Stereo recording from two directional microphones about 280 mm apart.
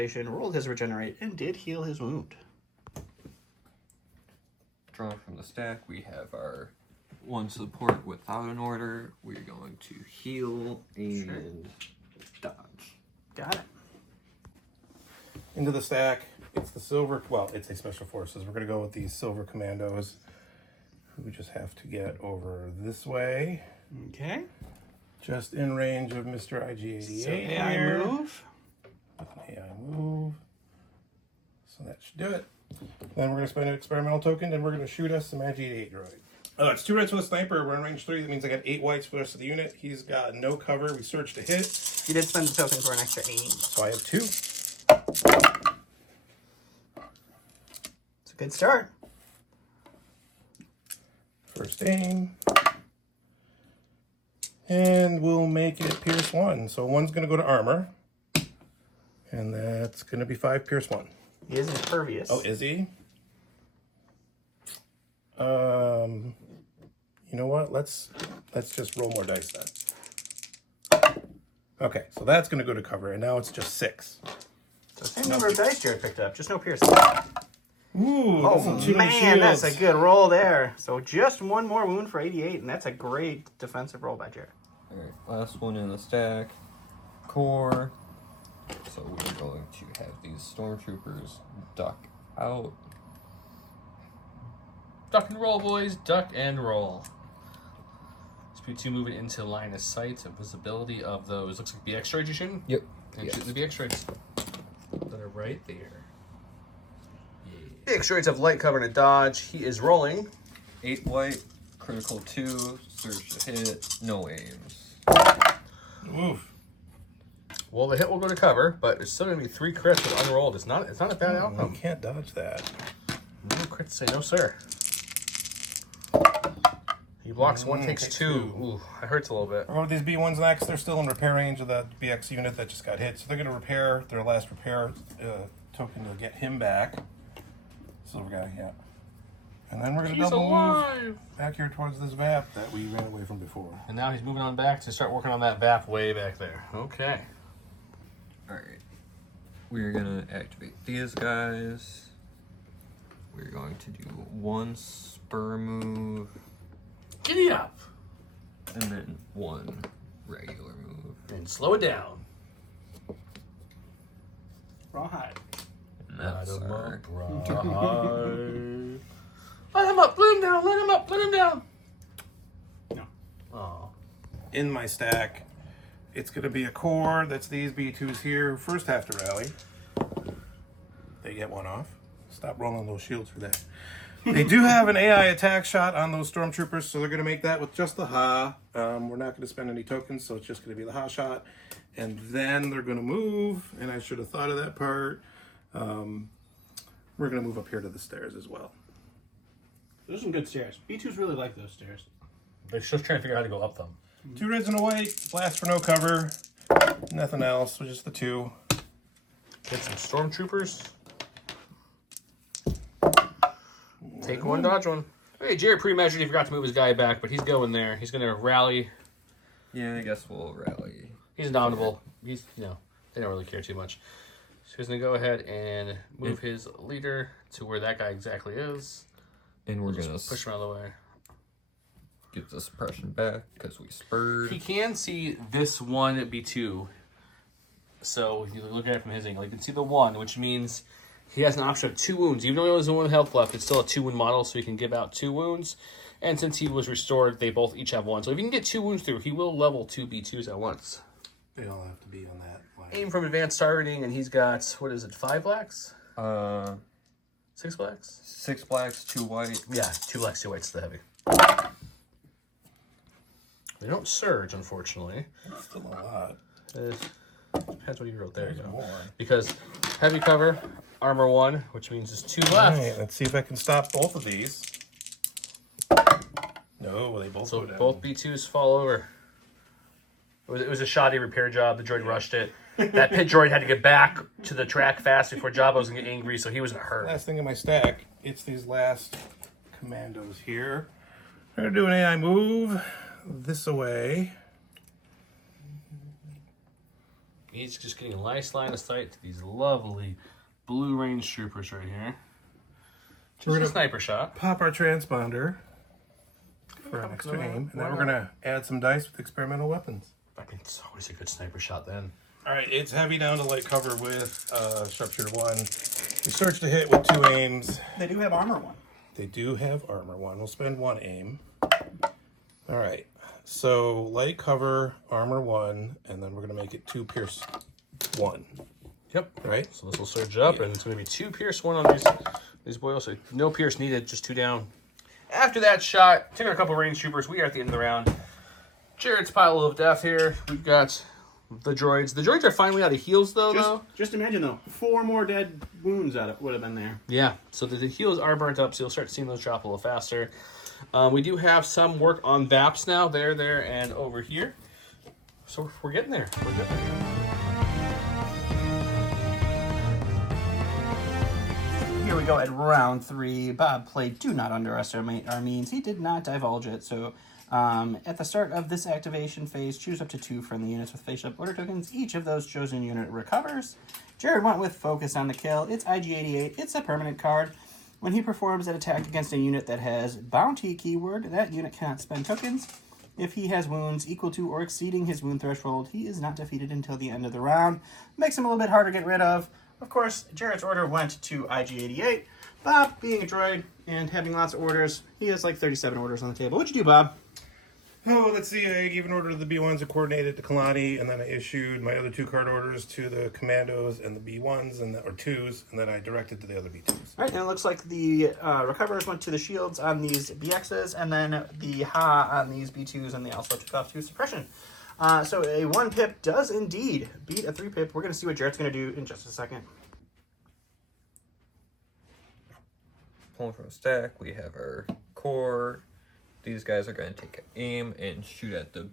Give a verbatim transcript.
Rolled his regenerate and did heal his wound. Drawn from the stack, we have our one support without an order. We're going to heal and sure. dodge. Got it. Into the stack, it's the silver, well, it's a special forces. We're going to go with these silver commandos. We just have to get over this way. Okay. Just in range of Mister I G eighty-eight. So A I here. move. With an A I move. So that should do it. Then we're going to spend an experimental token and we're going to shoot us some I G eighty-eight droid. Oh, it's two reds with a sniper. We're in range three. That means I got eight whites for the rest of the unit. He's got no cover. We searched to hit. You did spend the token for an extra eight. So I have two. It's a good start. First aim. And we'll make it Pierce one. So one's going to go to armor. And that's going to be five Pierce one. He is impervious. Oh, is he? Um, you know what? Let's let's just roll more dice then. Okay, so that's going to go to cover, and now it's just six. So same number of dice Jared picked up, just no piercing. Ooh, oh man, that's a good roll there. So just one more wound for eighty-eight, and that's a great defensive roll by Jared. All right, last one in the stack. Core. So we're going to have these stormtroopers duck out. Duck and roll, boys. Duck and roll. Speed two moving into line of sight and visibility of those. Looks like B X droids you're shooting? Yep. And yes. Shoot the B X droids that are right there. Yeah. B X droids have light cover and a dodge. He is rolling. Eight white, critical two, search to hit, no aims. Oof. Well, the hit will go to cover, but it's still going to be three crits with unrolled. It's not, it's not a bad oh, outcome. You can't dodge that. No crits say no, sir. He blocks one, mm, takes two. two. Ooh, that hurts a little bit. Or these B ones next, they're still in repair range of that B X unit that just got hit. So they're going to repair their last repair uh, token to get him back. Silver guy, yeah. And then we're going to double alive. move back here towards this V A P that we ran away from before. And now he's moving on back to start working on that V A P way back there. Okay. All right. We're going to activate these guys. We're going to do one spur move. Giddy up! And then one regular move. And slow it down. Rawhide. And that's Light our... up, rawhide. Let him up, let him down, let him up, let him down. No. Oh. In my stack, it's going to be a core. That's these B twos here. First have to rally. They get one off. Stop rolling those shields for that. They do have an A I attack shot on those stormtroopers, so they're going to make that with just the Ha. Um, we're not going to spend any tokens, so it's just going to be the Ha shot. And then they're going to move, and I should have thought of that part. Um, we're going to move up here to the stairs as well. Those are some good stairs. B twos really like those stairs. They're just trying to figure out how to go up them. Two reds and a white. Blast for no cover. Nothing else, so just the two. Get some stormtroopers. Take one, dodge one. Hey, Jared pre-measured. He forgot to move his guy back, but he's going there. He's going to rally. Yeah, I guess we'll rally. He's indomitable. He's, you know, they don't really care too much. So he's going to go ahead and move it, his leader to where that guy exactly is. And we're going to push him out of the way. Get the suppression back because we spurred. He can see this one B two. So if you look at it from his angle, you can see the one, which means he has an option of two wounds. Even though he only has one health left, it's still a two wound model, so he can give out two wounds. And since he was restored, they both each have one. So if you can get two wounds through, he will level two B twos at once. They all have to be on that line. Aim from advanced targeting, and he's got, what is it, five blacks? Uh, Six blacks? Six blacks, two white. Yeah, two blacks, two whites, the heavy. They don't surge, unfortunately. That's still a lot. It depends what you wrote there. You know. Because heavy cover, armor one, which means there's two left. All right, let's see if I can stop both of these. No, they both so go down. Both B twos fall over. It was, it was a shoddy repair job. The droid rushed it. That pit droid had to get back to the track fast before Jabba was going to get angry, so he was in a hurry. Last thing in my stack, it's these last commandos here. I'm going to do an A I move this away. He's just getting a nice line of sight to these lovely blue range troopers right here. Just we're a sniper shot. Pop our transponder for our next aim, and then we're going to add some dice with experimental weapons. I think it's always a good sniper shot then. All right, it's heavy down to light cover with uh, sharpshooter one. We search to hit with two aims. They do have armor one. They do have armor one. We'll spend one aim. All right, so light cover, armor one, and then we're gonna make it two pierce one. Yep. Right. So this will surge up, yeah. And it's gonna be two pierce one on these these boils. So no pierce needed, just two down. After that shot, taking a couple range troopers. We are at the end of the round. Jared's pile of death here. We've got the droids. The droids are finally out of heals, though. Just, though. just imagine, though, four more dead wounds out of, would have been there. Yeah, so the, the heals are burnt up, so you'll start seeing those drop a little faster. Um, we do have some work on V A Ps now. There, there, and over here. So we're getting there. We're getting there. Here we go at round three. Bob played Do Not Underestimate Our Means. He did not divulge it, so... Um, at the start of this activation phase, choose up to two friendly units with face-up order tokens. Each of those chosen unit recovers. Jared went with Focus on the Kill. It's I G eighty-eight. It's a permanent card. When he performs an attack against a unit that has Bounty keyword, that unit cannot spend tokens. If he has wounds equal to or exceeding his wound threshold, he is not defeated until the end of the round. Makes him a little bit harder to get rid of. Of course, Jared's order went to I G eighty-eight. Bob, being a droid and having lots of orders, he has like thirty-seven orders on the table. What'd you do, Bob? Oh, let's see. I gave an order to the B ones and coordinated to Kalani, and then I issued my other two card orders to the commandos and the B ones, and the, or twos, and then I directed to the other B twos. All right, and it looks like the uh, recoverers went to the shields on these B Xs, and then the Ha on these B twos, and they also took off two suppression. Uh, so a one pip does indeed beat a three pip. We're going to see what Jared's going to do in just a second. Pulling from a stack, we have our core. These guys are going to take aim and shoot at the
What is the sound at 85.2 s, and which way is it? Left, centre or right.
Speech, left.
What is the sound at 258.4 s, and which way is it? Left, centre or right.
Speech, centre.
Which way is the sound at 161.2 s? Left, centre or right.
Centre.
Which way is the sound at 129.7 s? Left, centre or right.
Right.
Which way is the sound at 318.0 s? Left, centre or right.
Left.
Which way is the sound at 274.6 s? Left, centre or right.
Centre.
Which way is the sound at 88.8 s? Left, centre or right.
Centre.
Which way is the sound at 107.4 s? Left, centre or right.
Centre.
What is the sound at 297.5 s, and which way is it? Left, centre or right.
Speech, right.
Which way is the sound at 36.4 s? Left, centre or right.
Right.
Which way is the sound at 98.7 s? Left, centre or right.
Centre.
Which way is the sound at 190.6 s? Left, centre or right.
Centre.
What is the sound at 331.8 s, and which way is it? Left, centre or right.
Speech, centre.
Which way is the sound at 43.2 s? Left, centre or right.
Centre.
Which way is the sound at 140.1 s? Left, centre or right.
Centre.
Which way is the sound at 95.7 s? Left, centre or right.
Centre.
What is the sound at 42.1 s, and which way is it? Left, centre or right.
Speech, centre.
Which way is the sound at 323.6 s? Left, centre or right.
Centre.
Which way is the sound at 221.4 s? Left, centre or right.
Centre.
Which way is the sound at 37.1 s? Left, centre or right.
Right.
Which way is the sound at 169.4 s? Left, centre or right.
Centre.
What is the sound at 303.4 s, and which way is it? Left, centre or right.
Speech, centre.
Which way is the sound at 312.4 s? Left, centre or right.
Right.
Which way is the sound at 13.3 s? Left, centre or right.
Centre.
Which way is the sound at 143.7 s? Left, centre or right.
Centre.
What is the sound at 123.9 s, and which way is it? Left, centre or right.
Speech, centre.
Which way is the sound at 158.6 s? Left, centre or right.
Centre.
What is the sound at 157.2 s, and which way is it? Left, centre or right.
Speech, centre.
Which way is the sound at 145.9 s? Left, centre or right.
Centre.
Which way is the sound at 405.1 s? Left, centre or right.
Right.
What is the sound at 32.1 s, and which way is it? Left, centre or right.
Speech, centre.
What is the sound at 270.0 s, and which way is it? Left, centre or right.
Speech, centre.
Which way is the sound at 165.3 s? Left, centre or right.
Centre.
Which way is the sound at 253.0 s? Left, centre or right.
Centre.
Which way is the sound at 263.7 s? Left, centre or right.
Left.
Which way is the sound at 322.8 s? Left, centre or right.
Centre.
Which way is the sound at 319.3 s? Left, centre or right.
Right.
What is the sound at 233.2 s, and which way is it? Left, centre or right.
Speech, left.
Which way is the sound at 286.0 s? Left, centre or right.
Centre.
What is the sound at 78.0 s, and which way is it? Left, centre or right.
Speech, right.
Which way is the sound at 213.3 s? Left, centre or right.
Centre.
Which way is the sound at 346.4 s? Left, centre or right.
Centre.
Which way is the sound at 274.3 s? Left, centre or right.
Centre.